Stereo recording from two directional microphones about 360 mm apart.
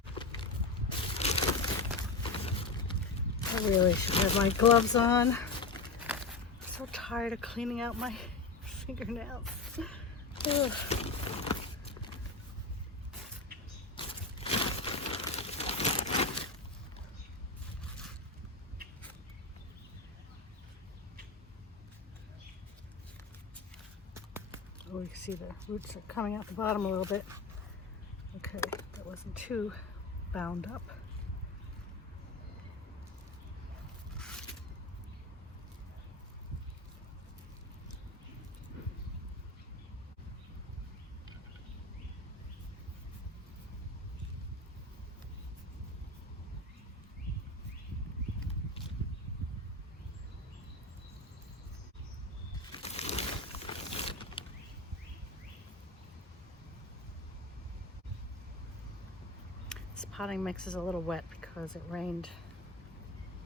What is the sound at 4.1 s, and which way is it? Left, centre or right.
Speech, centre.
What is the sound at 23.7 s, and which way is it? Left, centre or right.
Walk, centre.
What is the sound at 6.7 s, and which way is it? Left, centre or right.
Speech, centre.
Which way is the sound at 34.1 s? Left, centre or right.
Centre.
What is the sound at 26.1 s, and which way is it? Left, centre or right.
Speech, centre.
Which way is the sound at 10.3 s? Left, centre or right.
Centre.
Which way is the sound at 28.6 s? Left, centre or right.
Centre.